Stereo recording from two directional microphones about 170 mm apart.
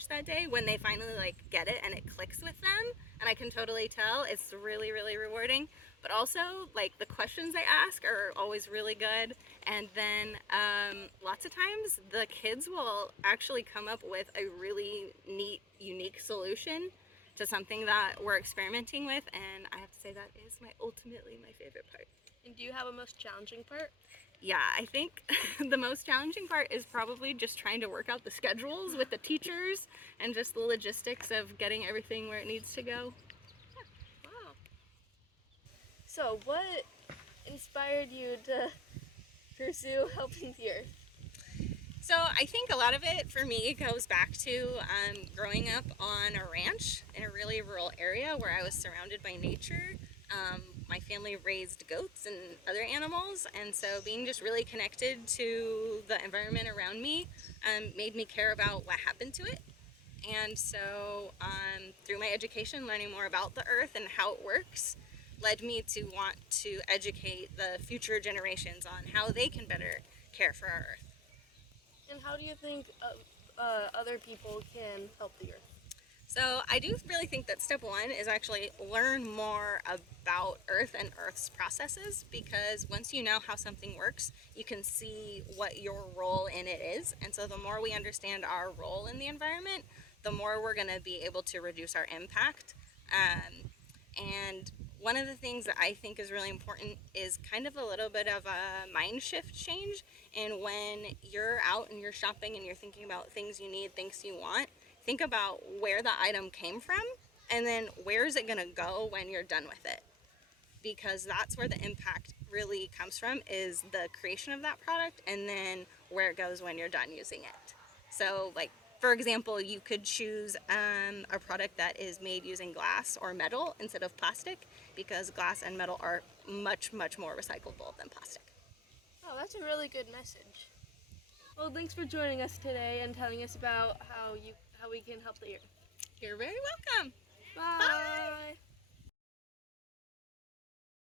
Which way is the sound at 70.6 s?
20° left (ahead or behind).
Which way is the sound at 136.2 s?
5° left (ahead or behind).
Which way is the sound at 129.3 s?
20° left (ahead or behind).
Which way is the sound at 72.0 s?
20° left (ahead or behind).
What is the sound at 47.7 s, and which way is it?
Speech, 10° left (ahead or behind).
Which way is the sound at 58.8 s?
5° left (ahead or behind).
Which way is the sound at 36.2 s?
20° left (ahead or behind).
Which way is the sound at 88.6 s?
15° left (ahead or behind).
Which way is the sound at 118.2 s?
Centre (ahead or behind).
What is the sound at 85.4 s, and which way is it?
Speech, centre (ahead or behind).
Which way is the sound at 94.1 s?
Centre (ahead or behind).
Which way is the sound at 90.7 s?
5° left (ahead or behind).